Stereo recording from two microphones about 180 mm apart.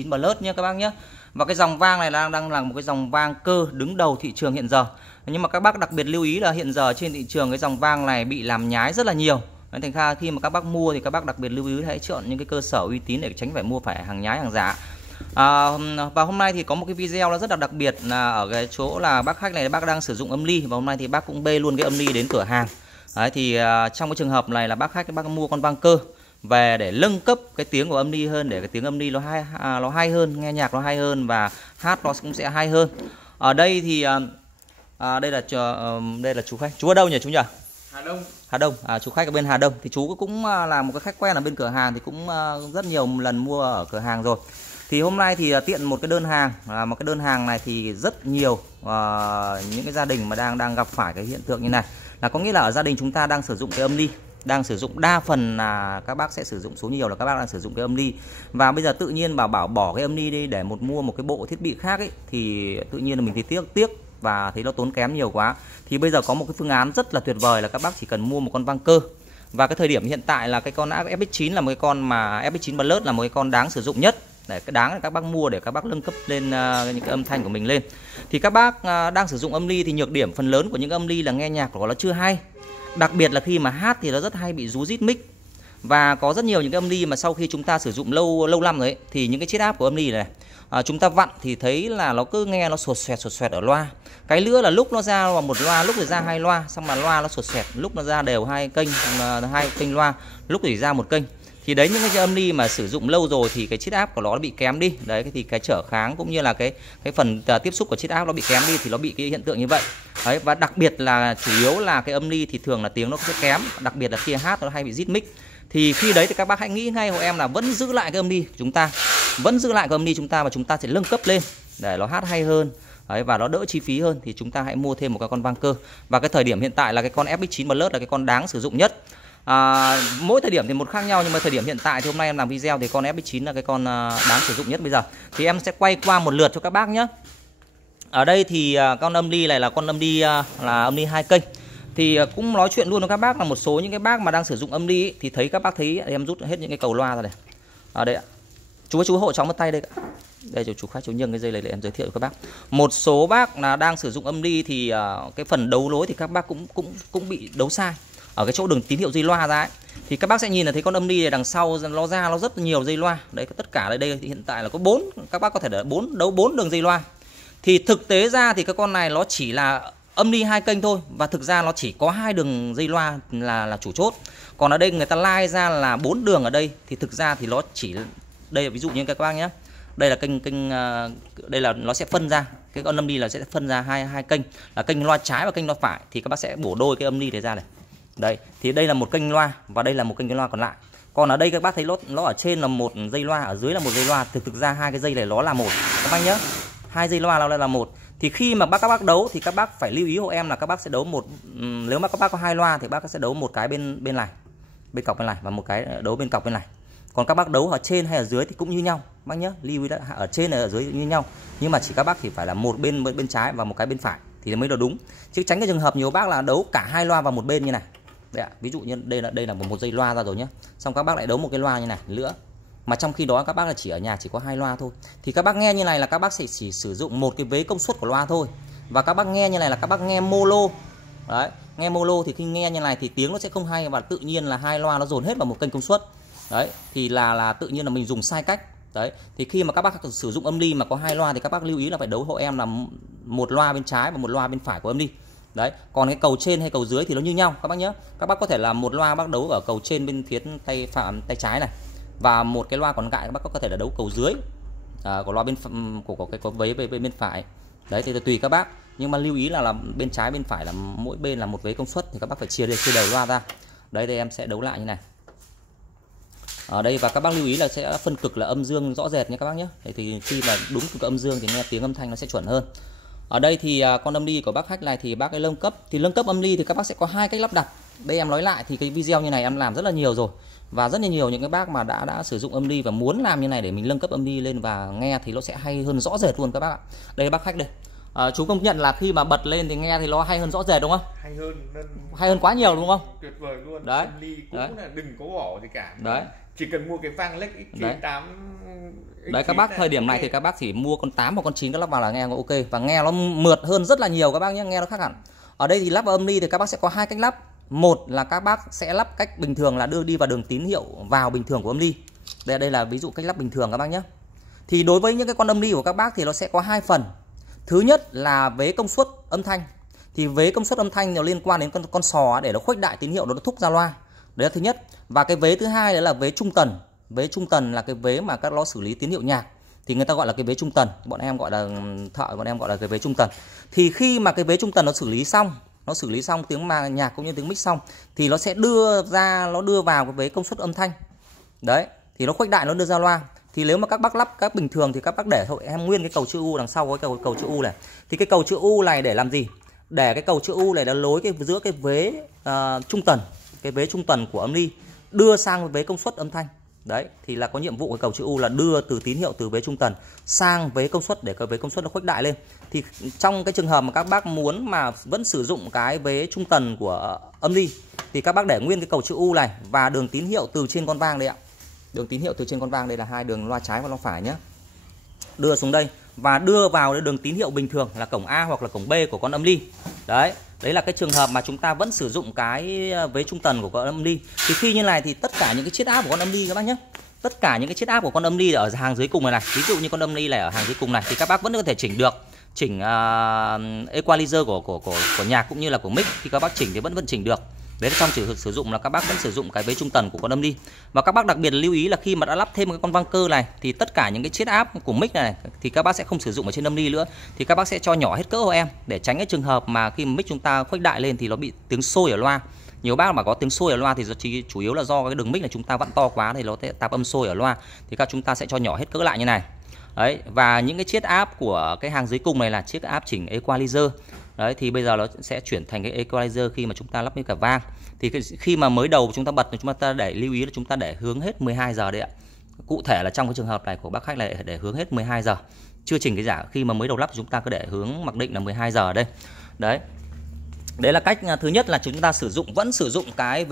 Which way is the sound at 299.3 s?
30° left (ahead or behind).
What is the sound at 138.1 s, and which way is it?
A man's voice, centre (ahead or behind).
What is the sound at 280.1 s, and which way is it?
Speech, 25° left (ahead or behind).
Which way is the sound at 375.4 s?
15° left (ahead or behind).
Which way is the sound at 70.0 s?
Centre (ahead or behind).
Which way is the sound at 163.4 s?
5° left (ahead or behind).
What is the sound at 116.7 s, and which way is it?
A man's voice, centre (ahead or behind).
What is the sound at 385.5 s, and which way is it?
Speech, 30° left (ahead or behind).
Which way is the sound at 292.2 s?
25° left (ahead or behind).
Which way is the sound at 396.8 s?
Centre (ahead or behind).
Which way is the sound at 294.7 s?
20° right (ahead or behind).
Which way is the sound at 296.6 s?
10° right (ahead or behind).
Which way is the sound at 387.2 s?
5° left (ahead or behind).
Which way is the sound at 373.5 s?
20° left (ahead or behind).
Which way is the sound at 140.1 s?
Centre (ahead or behind).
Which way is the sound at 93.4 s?
Centre (ahead or behind).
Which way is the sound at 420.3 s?
5° left (ahead or behind).